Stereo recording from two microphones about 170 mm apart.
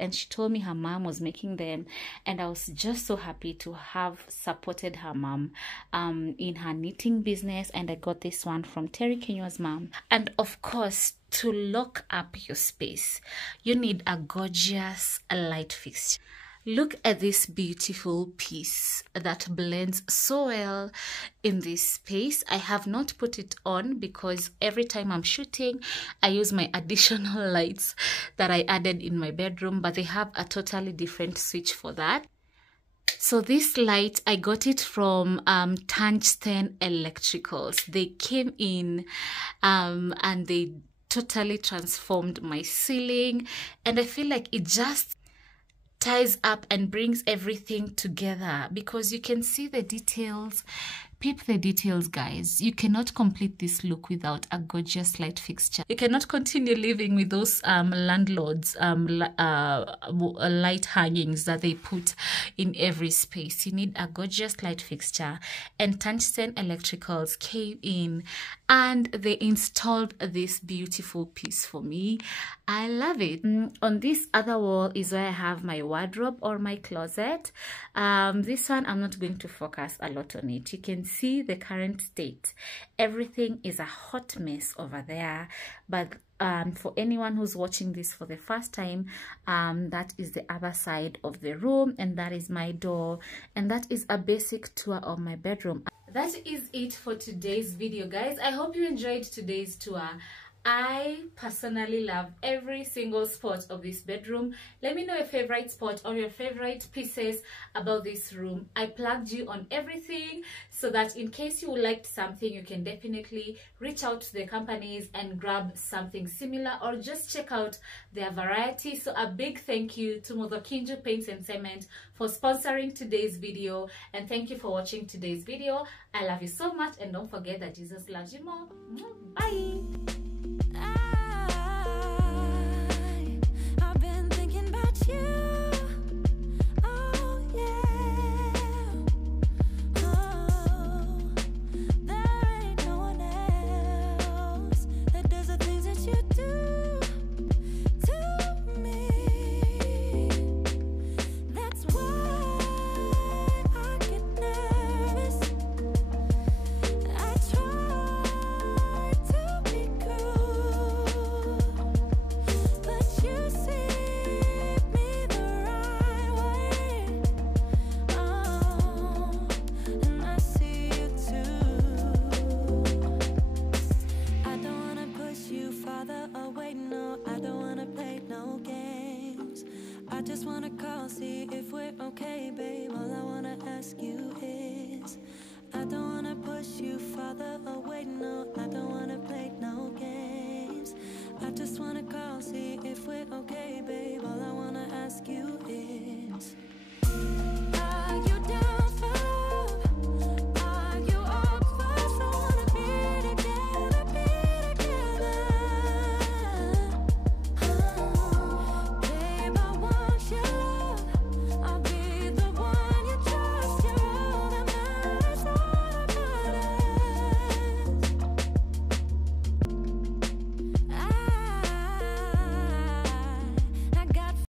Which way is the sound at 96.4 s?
5° left (ahead or behind).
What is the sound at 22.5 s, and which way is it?
Speech, centre (ahead or behind).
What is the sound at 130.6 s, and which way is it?
Music, centre (ahead or behind).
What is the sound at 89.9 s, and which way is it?
A woman's voice, 20° left (ahead or behind).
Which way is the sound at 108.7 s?
10° left (ahead or behind).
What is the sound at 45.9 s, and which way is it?
Speech, centre (ahead or behind).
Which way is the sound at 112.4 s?
10° left (ahead or behind).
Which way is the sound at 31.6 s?
Centre (ahead or behind).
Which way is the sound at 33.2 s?
5° right (ahead or behind).